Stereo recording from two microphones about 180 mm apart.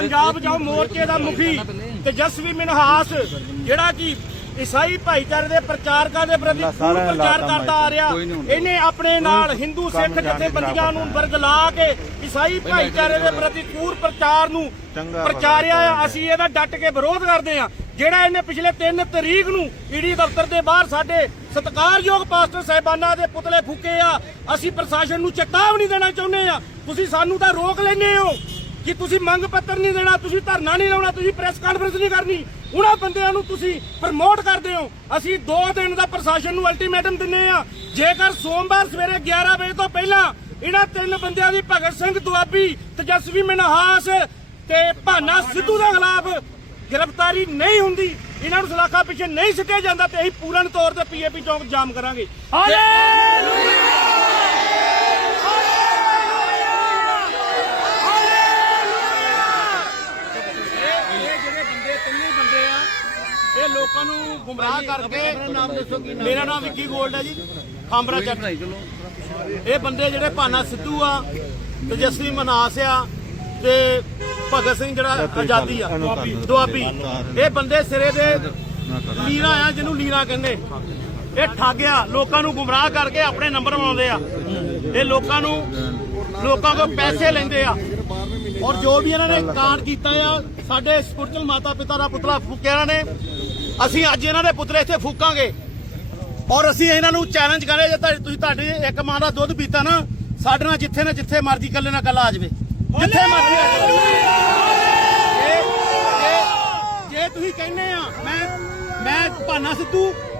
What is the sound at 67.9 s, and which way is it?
Speech, centre (ahead or behind).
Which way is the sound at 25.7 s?
30° left (ahead or behind).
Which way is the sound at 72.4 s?
25° left (ahead or behind).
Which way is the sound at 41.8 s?
25° left (ahead or behind).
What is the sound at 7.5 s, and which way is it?
Speech, 25° left (ahead or behind).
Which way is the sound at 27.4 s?
20° left (ahead or behind).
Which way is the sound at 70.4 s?
30° left (ahead or behind).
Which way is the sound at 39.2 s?
Centre (ahead or behind).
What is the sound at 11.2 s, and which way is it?
Speech, 25° left (ahead or behind).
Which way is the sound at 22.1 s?
Centre (ahead or behind).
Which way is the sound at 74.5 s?
Centre (ahead or behind).